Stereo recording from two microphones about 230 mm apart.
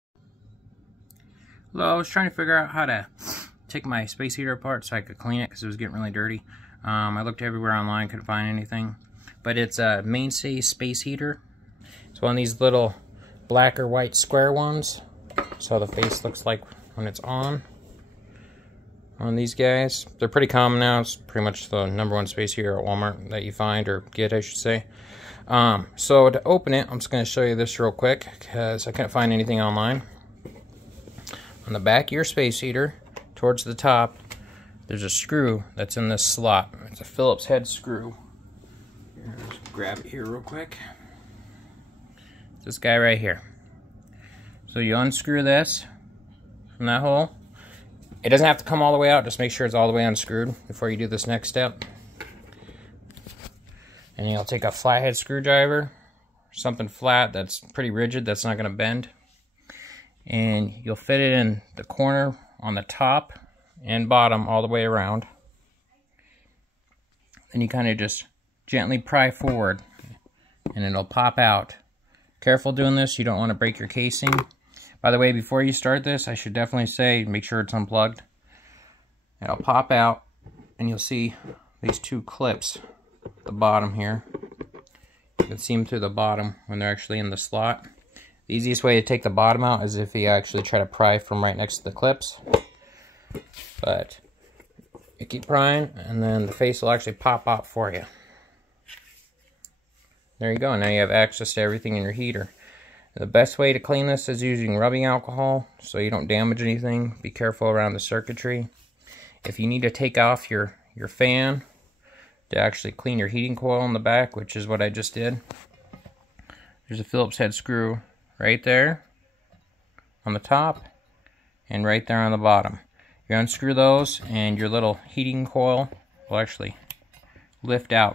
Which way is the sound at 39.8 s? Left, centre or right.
Centre.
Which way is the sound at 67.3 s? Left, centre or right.
Centre.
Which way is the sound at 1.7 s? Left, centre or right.
Centre.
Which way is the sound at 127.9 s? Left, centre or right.
Centre.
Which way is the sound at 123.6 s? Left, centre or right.
Centre.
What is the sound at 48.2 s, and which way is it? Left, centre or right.
Speech, centre.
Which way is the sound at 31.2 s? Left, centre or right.
Centre.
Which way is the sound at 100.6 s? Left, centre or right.
Centre.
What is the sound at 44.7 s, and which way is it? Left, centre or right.
Speech, centre.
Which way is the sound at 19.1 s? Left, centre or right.
Centre.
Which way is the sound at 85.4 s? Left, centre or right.
Centre.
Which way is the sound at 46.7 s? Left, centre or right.
Centre.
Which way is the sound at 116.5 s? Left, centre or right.
Centre.